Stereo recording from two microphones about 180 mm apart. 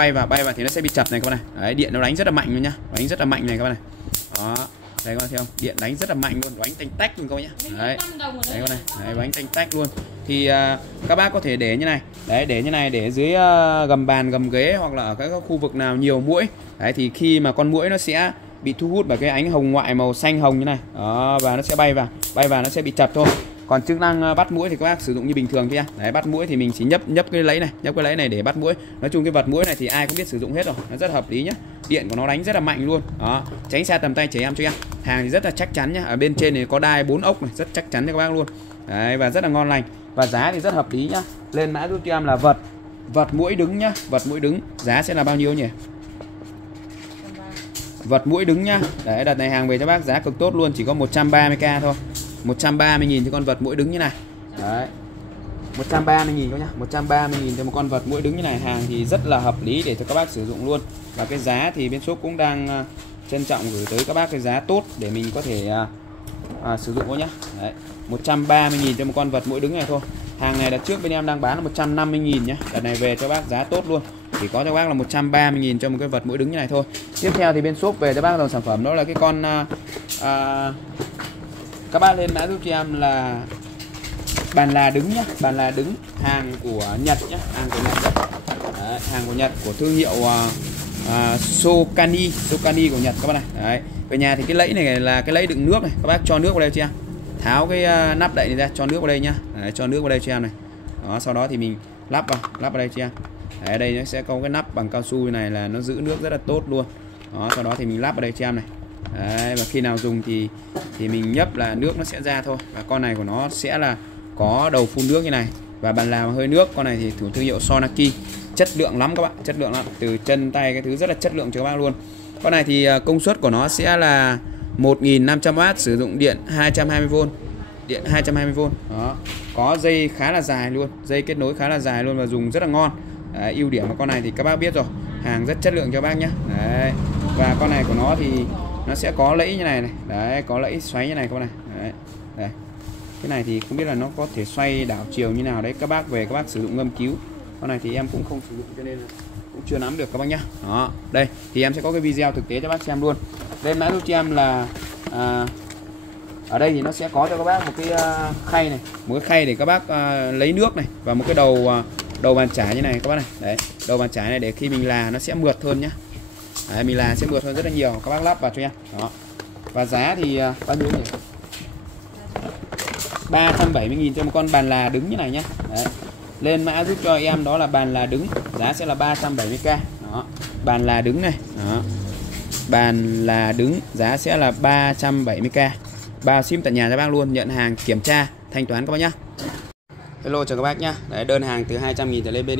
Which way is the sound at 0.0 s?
55° left (ahead or behind).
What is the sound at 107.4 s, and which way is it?
Speech, 50° left (ahead or behind).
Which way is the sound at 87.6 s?
5° right (ahead or behind).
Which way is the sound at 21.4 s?
35° left (ahead or behind).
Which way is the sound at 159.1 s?
45° left (ahead or behind).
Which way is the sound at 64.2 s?
45° left (ahead or behind).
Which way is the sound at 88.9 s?
40° left (ahead or behind).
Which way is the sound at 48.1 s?
40° left (ahead or behind).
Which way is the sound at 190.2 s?
5° left (ahead or behind).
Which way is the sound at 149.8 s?
40° left (ahead or behind).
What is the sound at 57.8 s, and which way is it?
Speech, 35° left (ahead or behind).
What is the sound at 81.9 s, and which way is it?
Speech, 35° left (ahead or behind).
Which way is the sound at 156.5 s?
25° left (ahead or behind).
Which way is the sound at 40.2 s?
25° left (ahead or behind).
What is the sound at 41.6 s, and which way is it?
Speech, centre (ahead or behind).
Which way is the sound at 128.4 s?
45° left (ahead or behind).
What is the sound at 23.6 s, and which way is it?
Speech, 20° left (ahead or behind).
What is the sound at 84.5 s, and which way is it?
Speech, 40° left (ahead or behind).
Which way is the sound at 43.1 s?
40° left (ahead or behind).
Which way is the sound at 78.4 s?
25° left (ahead or behind).